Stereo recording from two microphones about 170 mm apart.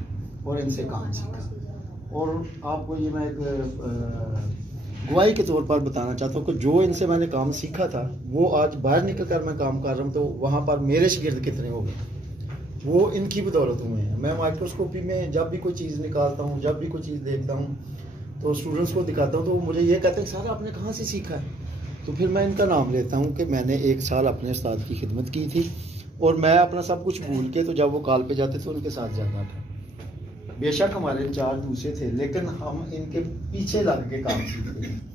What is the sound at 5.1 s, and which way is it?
Speech, 35° right (ahead or behind).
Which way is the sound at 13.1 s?
55° right (ahead or behind).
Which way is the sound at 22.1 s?
65° right (ahead or behind).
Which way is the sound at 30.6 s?
5° left (ahead or behind).